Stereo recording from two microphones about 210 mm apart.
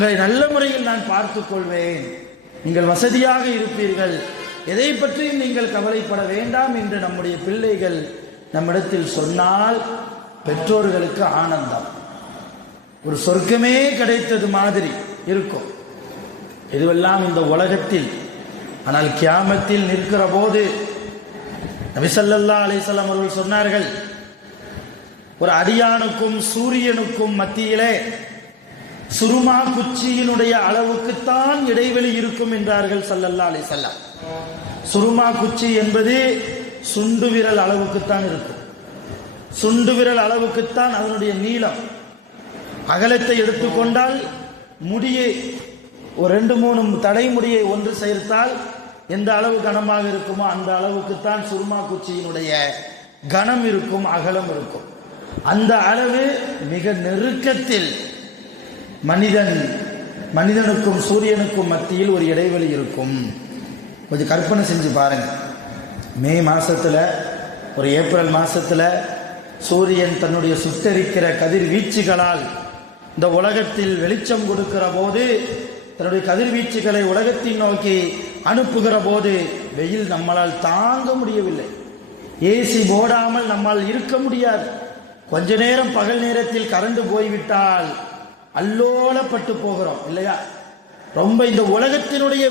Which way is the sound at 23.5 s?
60° left (ahead or behind).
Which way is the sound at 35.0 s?
60° left (ahead or behind).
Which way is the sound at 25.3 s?
55° left (ahead or behind).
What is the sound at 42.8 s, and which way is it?
A man's voice, 60° left (ahead or behind).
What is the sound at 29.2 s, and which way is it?
A man's voice, 55° left (ahead or behind).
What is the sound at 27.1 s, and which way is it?
A man's voice, 60° left (ahead or behind).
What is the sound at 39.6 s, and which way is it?
A man's voice, 60° left (ahead or behind).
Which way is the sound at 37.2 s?
70° left (ahead or behind).